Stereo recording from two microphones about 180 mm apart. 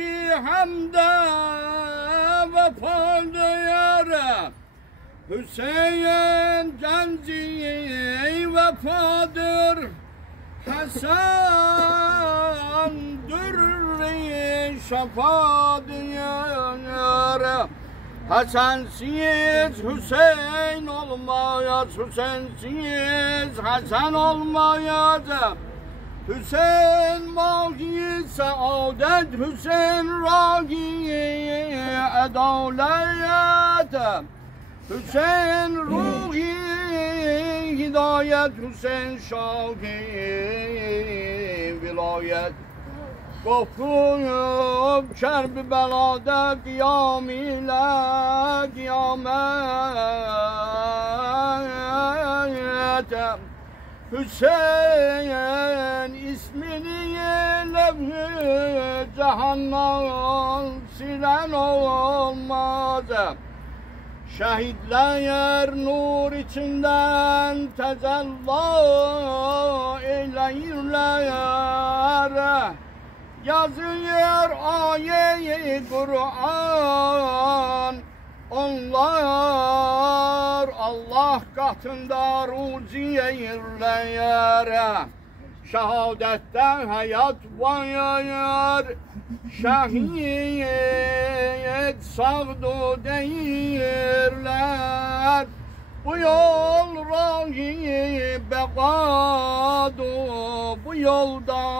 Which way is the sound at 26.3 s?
20° right (ahead or behind).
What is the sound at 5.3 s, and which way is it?
Speech, 70° right (ahead or behind).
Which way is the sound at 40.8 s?
25° right (ahead or behind).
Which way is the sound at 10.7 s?
65° right (ahead or behind).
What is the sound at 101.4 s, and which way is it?
Music, 5° left (ahead or behind).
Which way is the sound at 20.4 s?
10° left (ahead or behind).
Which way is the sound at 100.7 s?
10° left (ahead or behind).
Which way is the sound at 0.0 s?
40° right (ahead or behind).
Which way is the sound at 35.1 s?
5° right (ahead or behind).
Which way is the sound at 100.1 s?
35° left (ahead or behind).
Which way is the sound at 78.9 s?
Centre (ahead or behind).